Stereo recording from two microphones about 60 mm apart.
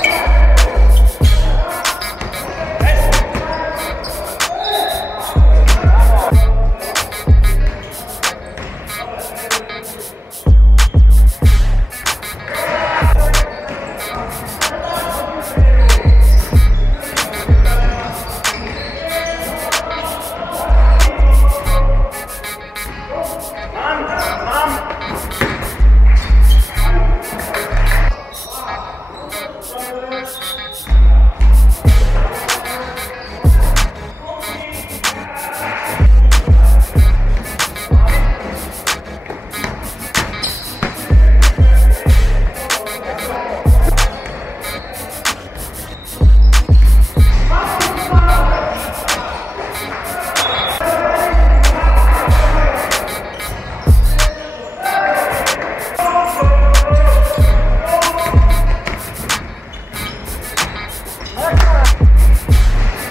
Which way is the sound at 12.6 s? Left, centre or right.
Right.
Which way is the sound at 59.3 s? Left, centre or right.
Centre.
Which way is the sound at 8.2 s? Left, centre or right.
Centre.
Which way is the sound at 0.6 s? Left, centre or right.
Centre.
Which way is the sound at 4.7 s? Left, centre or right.
Centre.